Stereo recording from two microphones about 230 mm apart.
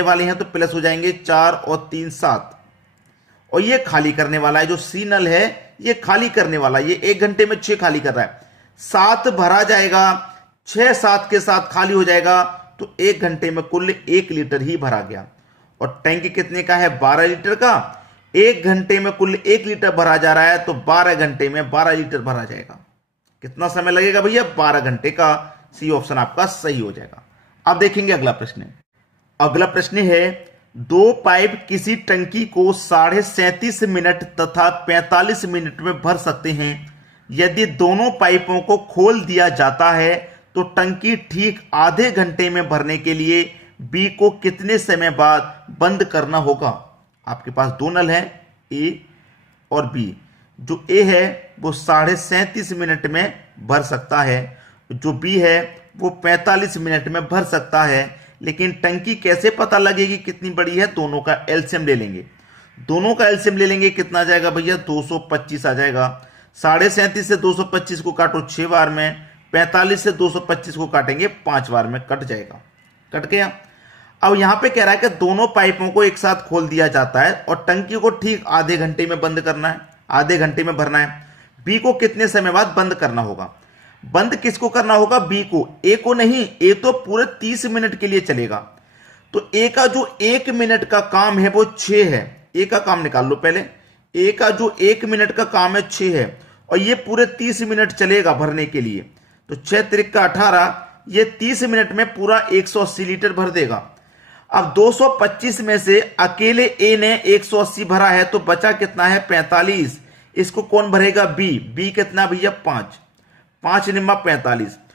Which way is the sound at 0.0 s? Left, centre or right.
Centre.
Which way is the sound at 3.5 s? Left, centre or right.
Centre.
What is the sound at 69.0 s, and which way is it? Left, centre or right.
Speech, centre.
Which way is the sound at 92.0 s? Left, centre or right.
Centre.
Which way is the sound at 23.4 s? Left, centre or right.
Centre.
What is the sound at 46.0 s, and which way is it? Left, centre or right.
A man's voice, centre.